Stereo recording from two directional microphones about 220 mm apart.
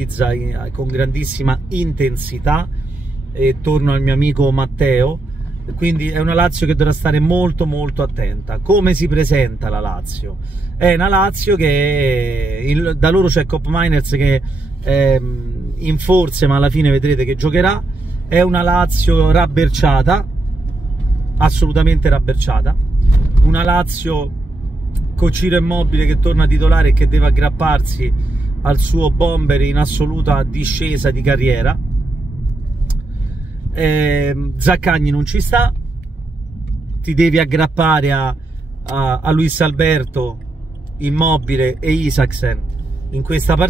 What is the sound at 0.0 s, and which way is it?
Speech, 5° right (ahead or behind).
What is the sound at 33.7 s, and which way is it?
Speech, 5° right (ahead or behind).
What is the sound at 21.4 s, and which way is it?
Speech, 5° right (ahead or behind).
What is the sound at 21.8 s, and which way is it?
Speech, 5° right (ahead or behind).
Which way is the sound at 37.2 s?
Centre (ahead or behind).